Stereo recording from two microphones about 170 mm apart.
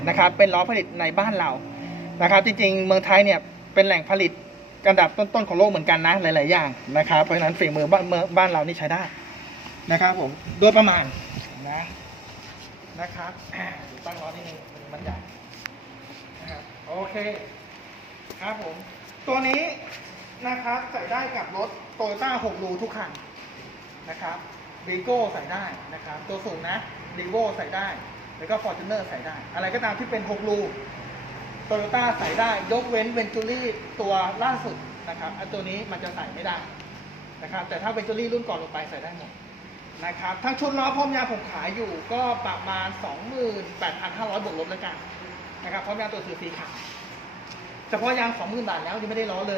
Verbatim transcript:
นะครับเป็นล้อผลิตในบ้านเรานะครับจริงๆเมืองไทยเนี่ยเป็นแหล่งผลิตอันดับต้นๆของโลกเหมือนกันนะหลายๆอย่างนะครับเพราะฉะนั้นฝีมือบ้านเมืองบ้านเรานี่ใช้ได้นะครับผมโดยประมาณนะนะครับตั้งล้อนิดนึงมันใหญ่นะครับโอเคครับผมตัวนี้นะครับใส่ได้กับรถโตโยต้าหกรูทุกคันนะครับวีโก้ใส่ได้นะครับตัวสูงนะรีโวใส่ได้แล้วก็ฟอร์จูเนอร์ใส่ได้อะไรก็ตามที่เป็นหกรูโตโยต้าใส่ได้ยกเว้นเวนจูรี่ตัวล่าสุดนะครับอันตัวนี้มันจะใส่ไม่ได้นะครับแต่ถ้าเวนจูรี่รุ่นก่อนลงไปใส่ได้หมดนะครับทั้งชุดล้อพร้อมยางผมขายอยู่ก็ประมาณ สองหมื่นแปดพันห้าร้อย บวกลบแล้วกันนะครับพร้อมยางตัวสื่อสีขาวเฉพาะยาง สองหมื่น บาทแล้วยังไม่ได้ล้อเลย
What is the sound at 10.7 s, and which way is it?
A man's voice, 45° right (ahead or behind).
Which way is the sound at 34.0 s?
15° right (ahead or behind).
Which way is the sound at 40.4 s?
10° right (ahead or behind).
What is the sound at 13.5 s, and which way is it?
Speech, 5° right (ahead or behind).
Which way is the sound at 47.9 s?
10° right (ahead or behind).